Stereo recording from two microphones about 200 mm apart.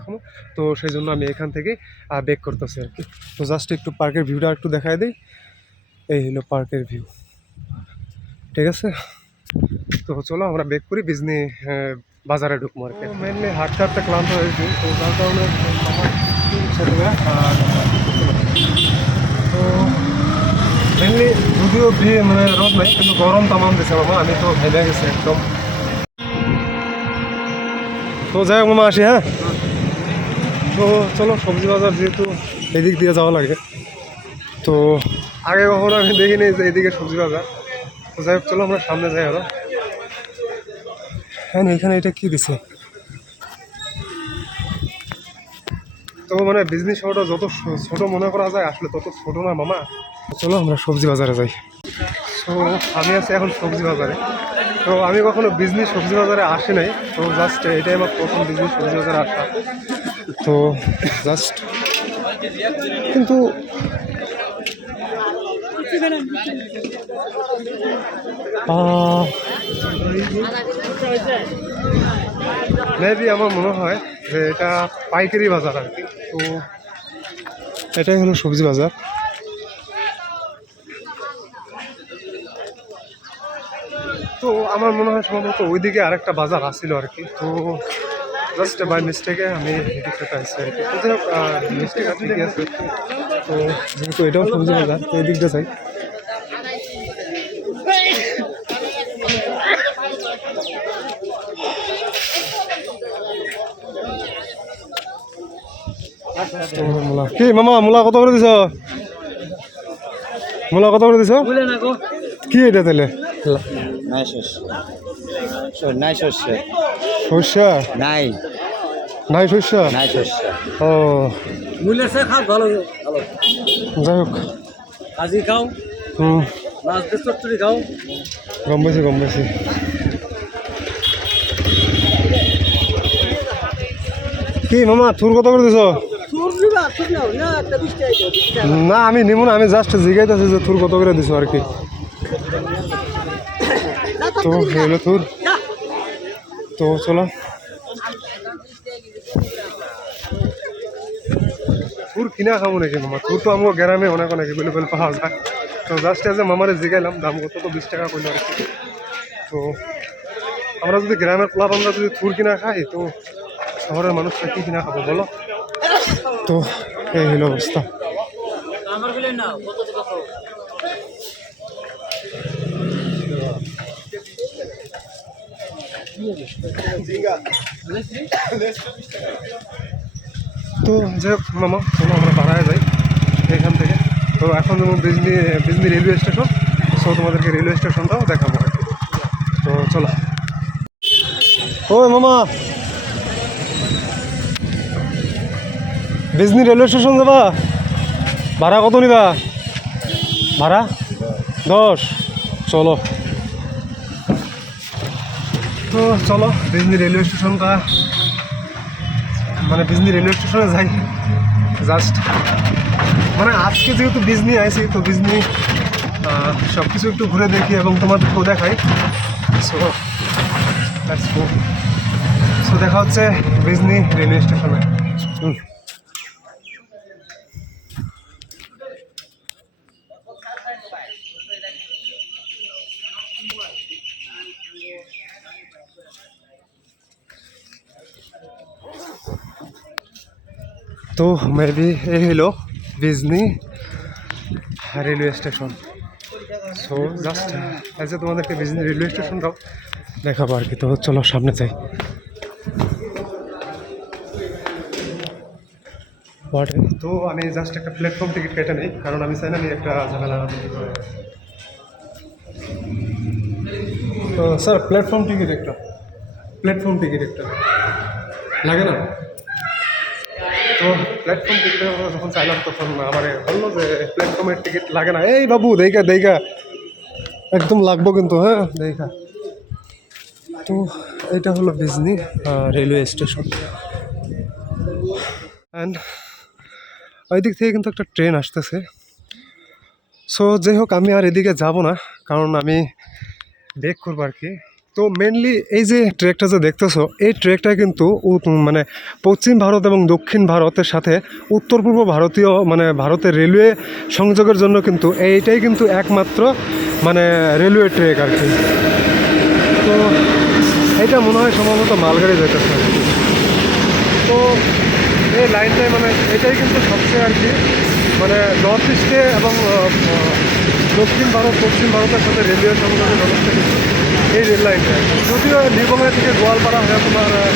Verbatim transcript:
তো সেই জন্য আমি এখান থেকে ব্যাক করতেছি আর কি। তো জাস্ট একটু পার্কের ভিউটা একটু দেখাই দিই। এই হলো পার্কের ভিউ, ঠিক আছে। তো চলো আমরা ব্যাক করি, বিজনি বাজারে ঢুকবো আর কি। মেনলি হাঁটতে হাঁটতে ক্লান্ত হয়েছি, তো যার কারণে তো মেনলি যদিও মানে রোদ নাই কিন্তু গরম তামাম দিছে মামা, আমি তো ভেবে গেছি একদম। তো যাই হোক মামা আসি, হ্যাঁ। তো চলো সবজি বাজার যেহেতু এদিক দিয়ে যাওয়া লাগে, তো আগে কখনো আমি দেখিনি যে এদিকে সবজি বাজার। তো যাই হোক চলো আমরা সামনে যাই আরো। হ্যাঁ এখানে এটা কি দিছে, তো মানে বিজনেস শহরটা যত ছোট মনে করা যায় আসলে তত ছোট না মামা। চলো আমরা সবজি বাজারে যাই। তো আমি আছি এখন সবজি বাজারে। তো আমি কখনো বিজনেস সবজি বাজারে আসি নাই, তো জাস্ট এটাই আমার প্রথম বিজনেস সবজি বাজারে আসা। তো জাস্ট কিন্তু মেবি আমার মনে হয় যে এটা পাইকারি বাজার আর কি। তো এটাই হলো সবজি বাজার। তো আমার মনে হয় সম্ভবত ওইদিকে আরেকটা বাজার আসছিল আর কি। তো জাস্ট বাই মিস্টেকে আমি এদিকে পাইছি আর কি। তো মিস্টেক ঠিকই আছে। তো যেহেতু এটাও সবজি বাজার, তো এই দিকটা যাই। কি মামা মূলা কত করে দিছ? মূলা কত করে দিছ? কি এটা তাহলে? নাই শস্য শস্য নাই নাই শস্য নাই শস্য। ও মূলা খাও ভালো ভালো, যাই হোক আজি খাও, হুম মাছ দিয়ে চচ্চড়ি খাও। গম পাইছি গম পাইছি। কি মামা থুর কত করে দিছ? না আমি নিব না, আমি জাস্ট জিজ্ঞাসা যে থুর কত করে দিছো আর কি। তো হলো থুর। তো চলো থুর কিনা খাবো নাকি মামা? থুর তো আমার গ্রামে অনেক অনেক এভেলেবেল পাওয়া যায়। তো জাস্ট যে মামারে জিগাইলাম দাম কত, তো বিশ টাকা করলো আর কি। তো আমরা যদি গ্রামের প্লাব আমরা যদি থুর কিনা খাই, তো শহরের মানুষরা কি কিনা খাবো বলো? তো এই হলো অবস্থা। তো যে মামা চলো আমরা বাড়ায় যাই এখান থেকে। তো এখন যেমন Bijni Bijni railway station, so তোমাদেরকে রেলওয়ে স্টেশনটাও দেখাবো। তো চলো। ও মামা বিজনি রেলওয়ে স্টেশন যাবা? ভাড়া কত নিবা? ভাড়া দশ। চলো তো চলো বিজনি রেলওয়ে স্টেশনটা মানে বিজনি রেলওয়ে স্টেশনে যাই। জাস্ট মানে আজকে যেহেতু বিজনি আইছি, তো বিজনি সব কিছু একটু ঘুরে দেখি এবং তোমাদেরকেও দেখাই। So let's go. সো দেখা হচ্ছে বিজনি রেলওয়ে স্টেশনে। হুম তো মেবি এই হলো Bijni railway station. So just আজকে তোমাদেরকে বিজনি রেলওয়ে স্টেশনটাও দেখাবো আর কি। তো চলো সামনে যাই। তো আমি জাস্ট একটা প্ল্যাটফর্ম টিকিট কেটে নিই, কারণ আমি চাই না আমি একটা ঝামেলা। তো স্যার প্ল্যাটফর্ম টিকিট একটা প্ল্যাটফর্ম টিকিট একটা লাগে না? তো প্ল্যাটফর্ম টিকিট যখন চাইলাম তখন আমার বললো যে প্ল্যাটফর্মের টিকিট লাগে না। এই বাবু দেখা দেখা একদম লাগবো কিন্তু, হ্যাঁ দেখা। তো এটা হলো বিজনি রেলওয়ে স্টেশন। অ্যান্ড ওই দিক থেকে কিন্তু একটা ট্রেন আসতেছে। সো যাই হোক আমি আর এদিকে যাব না, কারণ আমি ব্রেক করবো আর কি। তো মেনলি এই যে ট্রেকটা যে দেখতেছো, এই ট্রেকটা কিন্তু মানে পশ্চিম ভারত এবং দক্ষিণ ভারতের সাথে উত্তর পূর্ব ভারতীয় মানে ভারতের রেলওয়ে সংযোগের জন্য কিন্তু এইটাই কিন্তু একমাত্র মানে রেলওয়ে ট্রেক আর কি। তো এটা মনে হয় সম্ভবত মালগাড়ি যেতেছে আর কি। তো এই লাইনটাই মানে এটাই কিন্তু সবচেয়ে আর কি মানে নর্থ ইস্টে এবং দক্ষিণ ভারত পশ্চিম ভারতের সাথে রেলওয়ে সংযোগের ব্যবস্থা কিন্তু এই রেল লাইনটা। যদিও নির্বঙ্গা থেকে গোয়ালপাড়া হয়ে তোমার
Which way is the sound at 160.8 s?
15° right (ahead or behind).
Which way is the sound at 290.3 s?
5° left (ahead or behind).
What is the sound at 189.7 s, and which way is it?
Vehicle, 10° right (ahead or behind).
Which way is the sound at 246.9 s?
10° right (ahead or behind).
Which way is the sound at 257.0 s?
5° right (ahead or behind).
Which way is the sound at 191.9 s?
15° right (ahead or behind).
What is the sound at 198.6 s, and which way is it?
Speech, 5° left (ahead or behind).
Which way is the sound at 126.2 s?
15° right (ahead or behind).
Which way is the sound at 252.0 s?
Centre (ahead or behind).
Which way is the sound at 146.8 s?
5° left (ahead or behind).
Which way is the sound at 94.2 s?
40° left (ahead or behind).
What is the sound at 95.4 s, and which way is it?
Speech, 25° left (ahead or behind).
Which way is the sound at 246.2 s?
Centre (ahead or behind).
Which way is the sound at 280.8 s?
20° left (ahead or behind).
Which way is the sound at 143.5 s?
15° right (ahead or behind).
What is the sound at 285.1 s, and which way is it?
Sigh, 20° left (ahead or behind).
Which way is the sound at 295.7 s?
Centre (ahead or behind).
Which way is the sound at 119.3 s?
10° right (ahead or behind).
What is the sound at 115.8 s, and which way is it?
Speech, 45° right (ahead or behind).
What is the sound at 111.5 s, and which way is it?
Speech, centre (ahead or behind).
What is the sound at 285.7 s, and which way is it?
Speech, 5° right (ahead or behind).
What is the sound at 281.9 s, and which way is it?
Speech, 30° left (ahead or behind).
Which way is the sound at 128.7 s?
30° right (ahead or behind).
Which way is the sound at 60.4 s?
5° left (ahead or behind).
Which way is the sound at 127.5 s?
Centre (ahead or behind).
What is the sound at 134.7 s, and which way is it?
A man's voice, 10° left (ahead or behind).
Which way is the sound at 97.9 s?
45° right (ahead or behind).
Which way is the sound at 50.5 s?
15° left (ahead or behind).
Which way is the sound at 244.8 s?
15° right (ahead or behind).